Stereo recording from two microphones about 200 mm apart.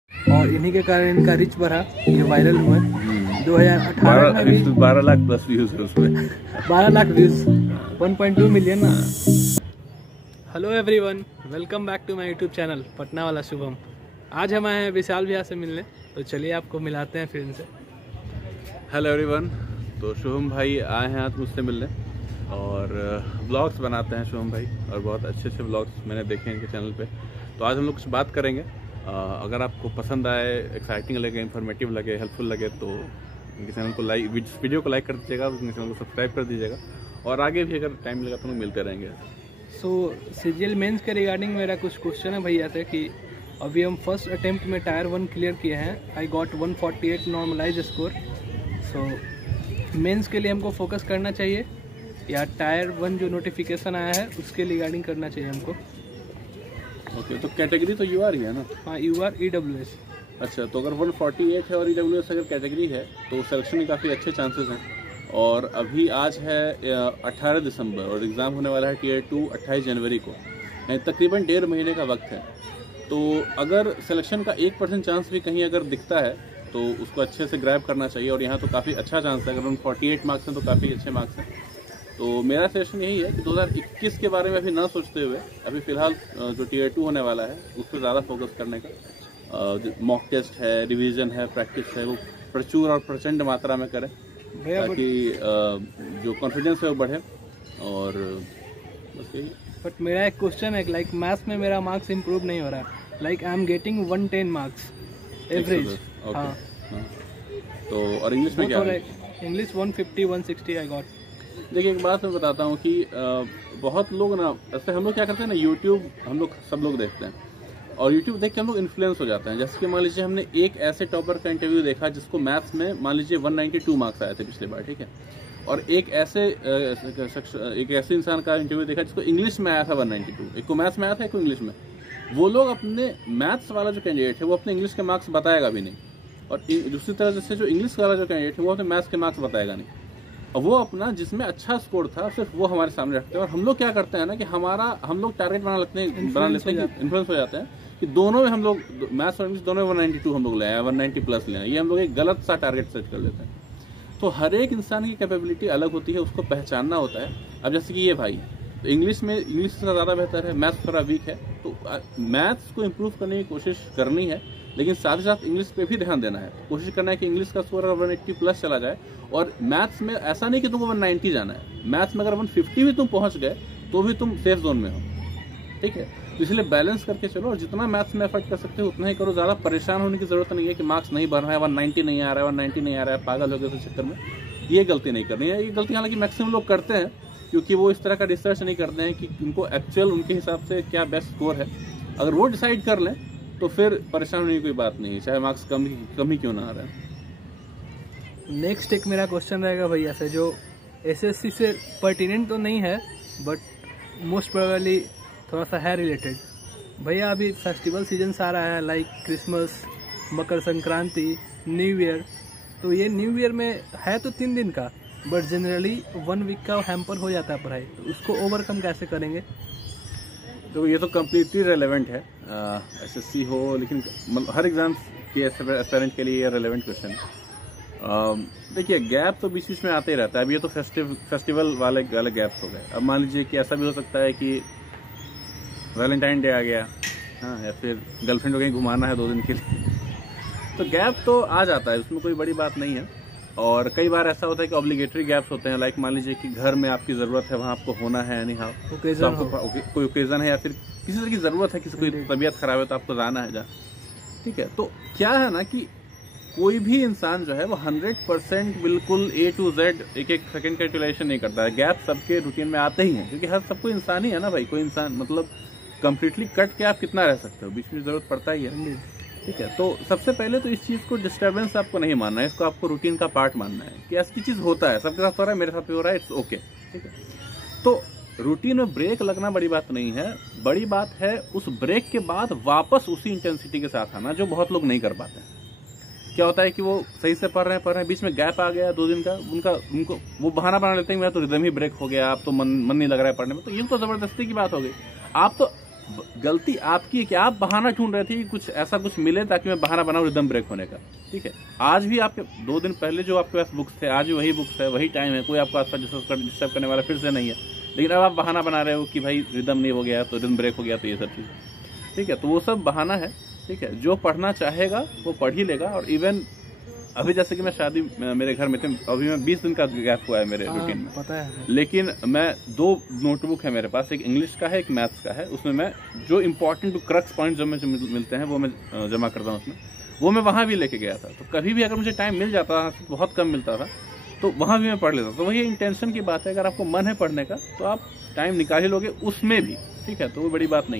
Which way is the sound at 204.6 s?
10° right (ahead or behind).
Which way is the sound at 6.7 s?
15° right (ahead or behind).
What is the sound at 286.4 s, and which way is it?
Speech, 15° left (ahead or behind).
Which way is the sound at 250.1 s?
15° left (ahead or behind).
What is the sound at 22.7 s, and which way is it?
A man's voice, 5° left (ahead or behind).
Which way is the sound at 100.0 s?
5° left (ahead or behind).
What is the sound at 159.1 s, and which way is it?
Speech, 20° right (ahead or behind).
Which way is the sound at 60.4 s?
20° right (ahead or behind).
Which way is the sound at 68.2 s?
20° right (ahead or behind).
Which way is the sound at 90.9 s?
20° right (ahead or behind).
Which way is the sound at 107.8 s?
20° right (ahead or behind).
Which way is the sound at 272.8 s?
10° left (ahead or behind).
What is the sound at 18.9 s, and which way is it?
Speech, centre (ahead or behind).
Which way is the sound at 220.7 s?
15° left (ahead or behind).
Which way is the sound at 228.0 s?
15° left (ahead or behind).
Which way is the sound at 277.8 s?
15° left (ahead or behind).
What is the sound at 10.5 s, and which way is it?
Speech, 5° right (ahead or behind).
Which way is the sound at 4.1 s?
10° left (ahead or behind).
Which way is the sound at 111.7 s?
20° right (ahead or behind).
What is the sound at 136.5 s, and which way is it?
A man's voice, 20° right (ahead or behind).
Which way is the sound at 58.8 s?
5° left (ahead or behind).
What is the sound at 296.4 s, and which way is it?
A man's voice, 15° left (ahead or behind).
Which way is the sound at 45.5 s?
5° left (ahead or behind).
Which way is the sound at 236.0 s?
15° left (ahead or behind).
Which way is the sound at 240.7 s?
15° left (ahead or behind).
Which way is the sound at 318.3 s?
10° left (ahead or behind).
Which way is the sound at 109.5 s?
5° left (ahead or behind).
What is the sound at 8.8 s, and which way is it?
Snake, centre (ahead or behind).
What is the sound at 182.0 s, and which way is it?
Speech, 20° right (ahead or behind).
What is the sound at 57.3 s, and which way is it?
Speech, 25° right (ahead or behind).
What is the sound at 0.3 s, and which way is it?
Speech, 15° right (ahead or behind).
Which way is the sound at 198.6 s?
15° right (ahead or behind).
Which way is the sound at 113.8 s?
20° right (ahead or behind).